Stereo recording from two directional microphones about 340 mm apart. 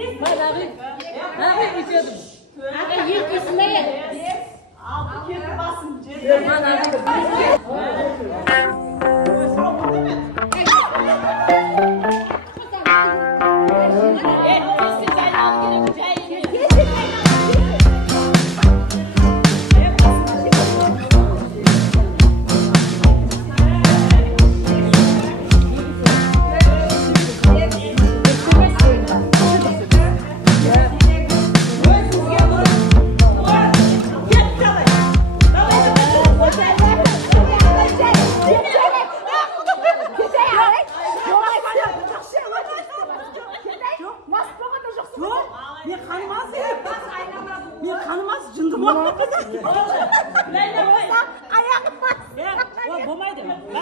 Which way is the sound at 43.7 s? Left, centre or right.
Right.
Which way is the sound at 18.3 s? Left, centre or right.
Centre.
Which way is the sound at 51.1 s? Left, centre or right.
Right.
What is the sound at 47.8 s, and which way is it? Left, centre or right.
Chuckle, centre.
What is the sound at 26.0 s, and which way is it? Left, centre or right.
Music, centre.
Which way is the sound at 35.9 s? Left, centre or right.
Centre.